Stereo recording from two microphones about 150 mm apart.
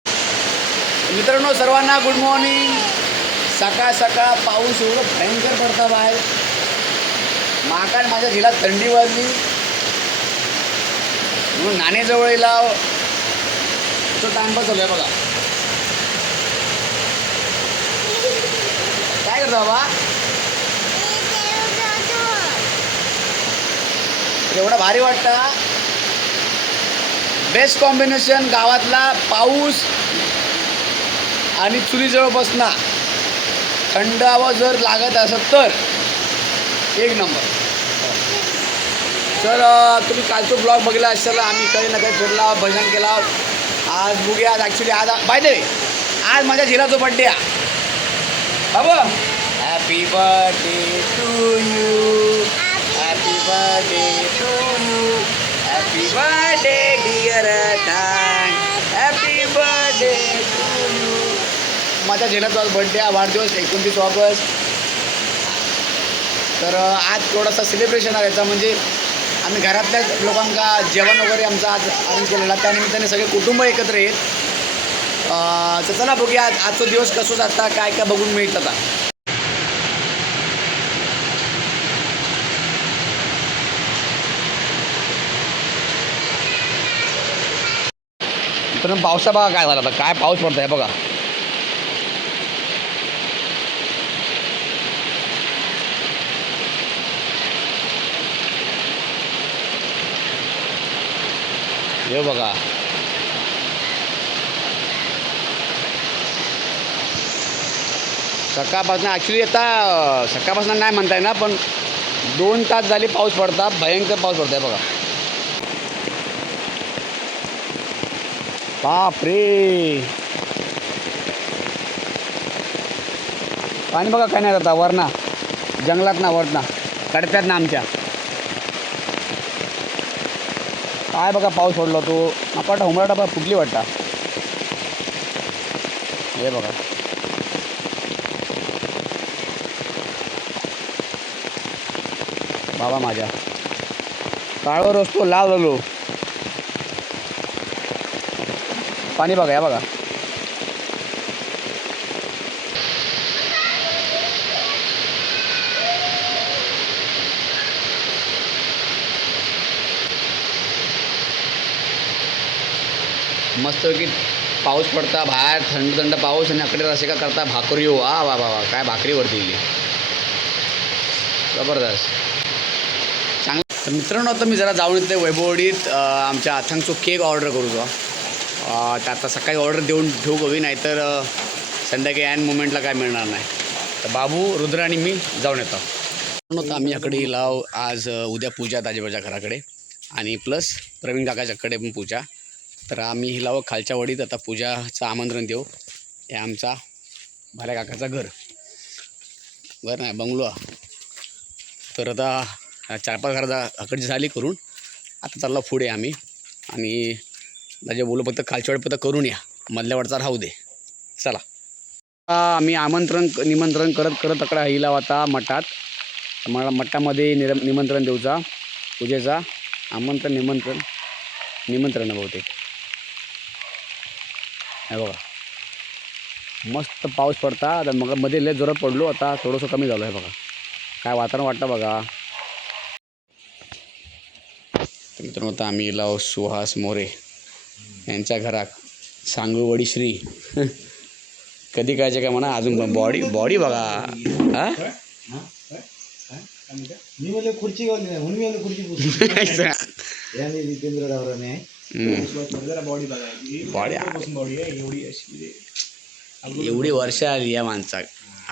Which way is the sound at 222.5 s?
40° left (ahead or behind).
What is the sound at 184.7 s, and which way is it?
Speech, 5° right (ahead or behind).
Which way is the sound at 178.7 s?
5° right (ahead or behind).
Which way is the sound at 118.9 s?
15° left (ahead or behind).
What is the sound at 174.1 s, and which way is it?
Speech, centre (ahead or behind).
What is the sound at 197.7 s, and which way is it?
Speech, centre (ahead or behind).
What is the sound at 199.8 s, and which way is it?
Speech, 30° right (ahead or behind).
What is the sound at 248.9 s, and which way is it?
A man's voice, 10° left (ahead or behind).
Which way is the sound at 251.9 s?
15° left (ahead or behind).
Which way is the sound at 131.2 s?
20° left (ahead or behind).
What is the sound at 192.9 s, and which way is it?
Speech, 15° right (ahead or behind).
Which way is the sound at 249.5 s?
5° left (ahead or behind).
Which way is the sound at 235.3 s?
10° left (ahead or behind).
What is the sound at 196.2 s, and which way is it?
Speech, 55° right (ahead or behind).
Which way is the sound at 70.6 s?
5° right (ahead or behind).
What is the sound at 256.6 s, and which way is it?
Speech, 5° right (ahead or behind).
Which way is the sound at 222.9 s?
15° left (ahead or behind).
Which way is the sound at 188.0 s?
5° right (ahead or behind).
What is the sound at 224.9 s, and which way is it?
Speech, 10° left (ahead or behind).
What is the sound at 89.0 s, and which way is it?
Speech, 25° left (ahead or behind).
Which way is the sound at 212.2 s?
5° left (ahead or behind).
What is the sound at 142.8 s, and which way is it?
Speech, 10° left (ahead or behind).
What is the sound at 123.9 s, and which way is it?
Speech, 25° left (ahead or behind).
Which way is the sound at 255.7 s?
90° left.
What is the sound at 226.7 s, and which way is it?
Speech, 25° left (ahead or behind).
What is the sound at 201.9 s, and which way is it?
Speech, centre (ahead or behind).